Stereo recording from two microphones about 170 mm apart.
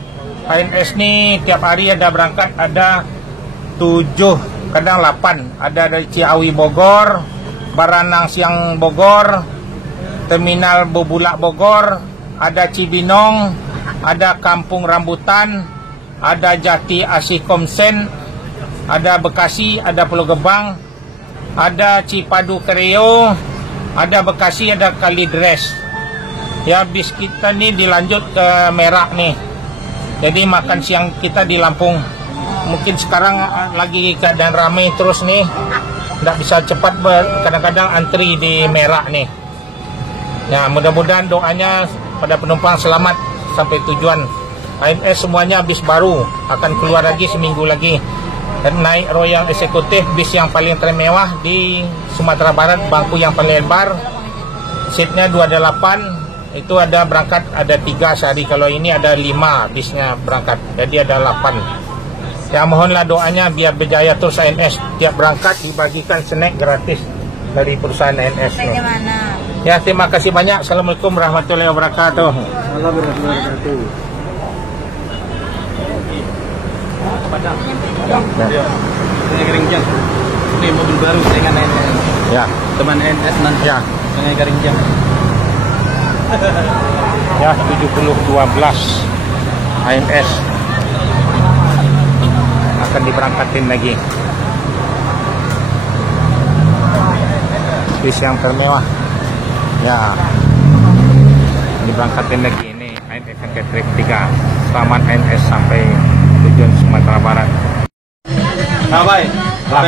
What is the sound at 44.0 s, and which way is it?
A man's voice, 30° left (ahead or behind).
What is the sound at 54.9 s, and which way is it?
Speech, 25° left (ahead or behind).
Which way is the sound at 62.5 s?
25° left (ahead or behind).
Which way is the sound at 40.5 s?
35° left (ahead or behind).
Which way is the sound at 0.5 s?
25° left (ahead or behind).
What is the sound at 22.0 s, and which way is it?
A man's voice, 30° left (ahead or behind).